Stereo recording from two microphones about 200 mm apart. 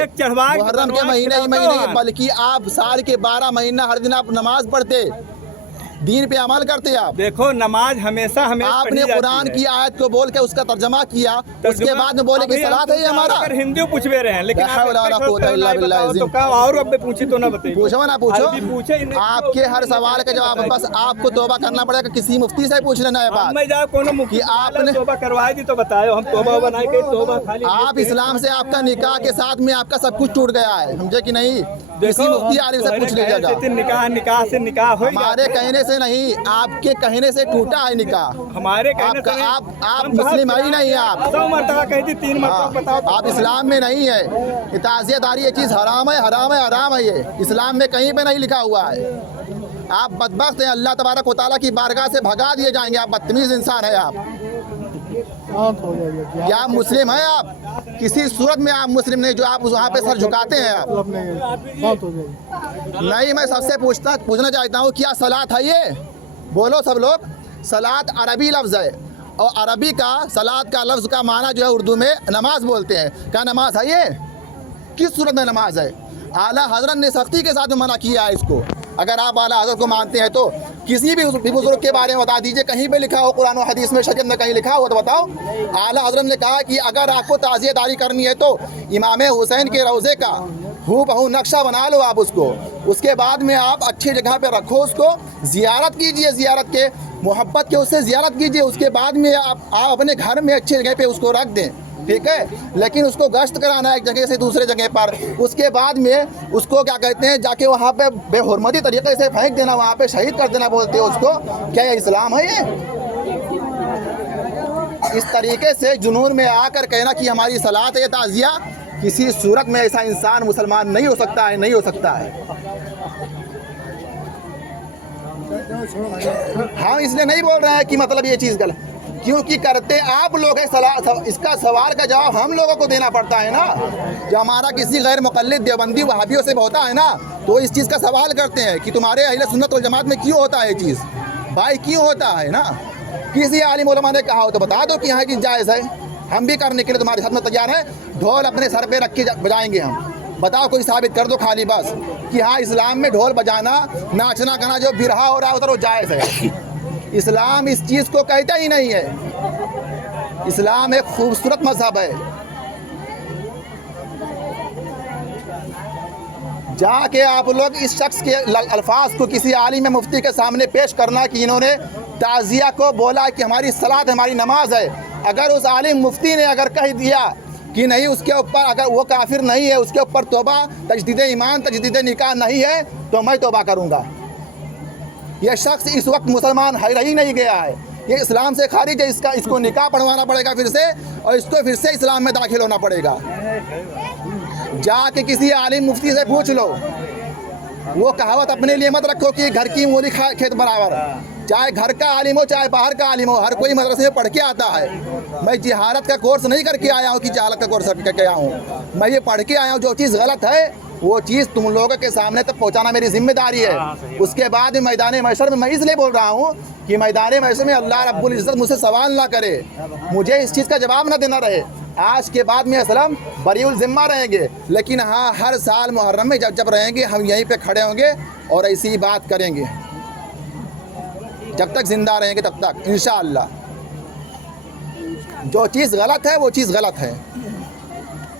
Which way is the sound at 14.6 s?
65° right (ahead or behind).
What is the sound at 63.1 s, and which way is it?
Speech, 75° right (ahead or behind).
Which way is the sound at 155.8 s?
45° right (ahead or behind).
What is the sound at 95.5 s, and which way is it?
A man's voice, 50° right (ahead or behind).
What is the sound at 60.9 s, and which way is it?
Speech, 15° right (ahead or behind).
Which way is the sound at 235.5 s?
45° right (ahead or behind).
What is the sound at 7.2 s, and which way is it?
A man's voice, 45° right (ahead or behind).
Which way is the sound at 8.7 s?
65° right (ahead or behind).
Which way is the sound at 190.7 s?
55° right (ahead or behind).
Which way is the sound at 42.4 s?
70° right (ahead or behind).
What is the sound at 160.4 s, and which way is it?
A man's voice, 50° right (ahead or behind).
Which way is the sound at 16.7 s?
30° right (ahead or behind).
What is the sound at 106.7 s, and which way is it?
Speech, 50° right (ahead or behind).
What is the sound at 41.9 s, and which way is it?
Speech, 15° right (ahead or behind).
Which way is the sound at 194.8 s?
55° right (ahead or behind).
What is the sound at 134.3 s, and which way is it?
A man's voice, 60° right (ahead or behind).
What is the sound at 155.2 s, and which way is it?
Speech, 30° right (ahead or behind).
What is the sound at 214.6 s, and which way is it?
Speech, 50° right (ahead or behind).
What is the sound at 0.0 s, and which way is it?
Speech, 40° right (ahead or behind).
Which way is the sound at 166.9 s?
45° right (ahead or behind).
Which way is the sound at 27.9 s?
70° right (ahead or behind).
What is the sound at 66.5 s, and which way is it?
Speech, 60° right (ahead or behind).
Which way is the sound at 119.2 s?
70° right (ahead or behind).